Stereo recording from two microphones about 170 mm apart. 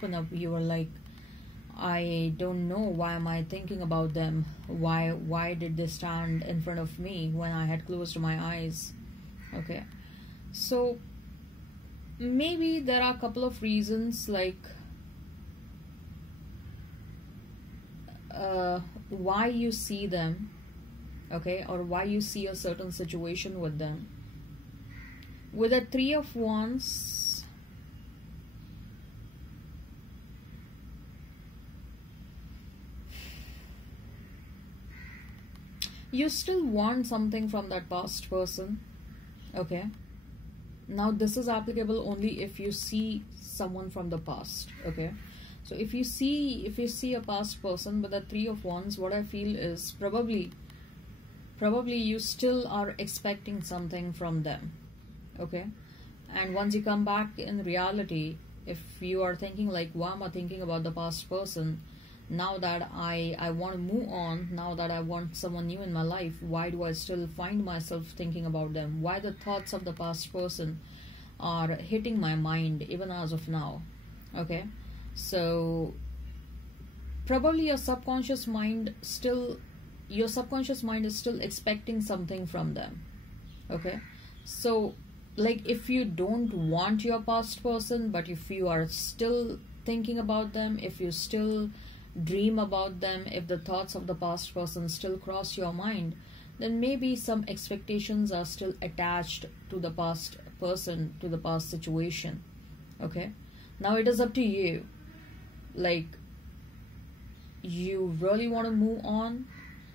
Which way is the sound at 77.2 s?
40° left (ahead or behind).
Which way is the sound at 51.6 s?
35° left (ahead or behind).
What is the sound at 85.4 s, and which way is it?
Speech, 40° left (ahead or behind).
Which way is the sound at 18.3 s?
45° left (ahead or behind).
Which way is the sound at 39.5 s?
40° left (ahead or behind).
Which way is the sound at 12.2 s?
40° left (ahead or behind).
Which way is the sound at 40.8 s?
40° left (ahead or behind).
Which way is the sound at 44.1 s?
45° left (ahead or behind).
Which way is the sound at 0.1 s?
40° left (ahead or behind).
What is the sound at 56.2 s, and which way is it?
Speech, 35° left (ahead or behind).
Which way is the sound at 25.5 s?
40° left (ahead or behind).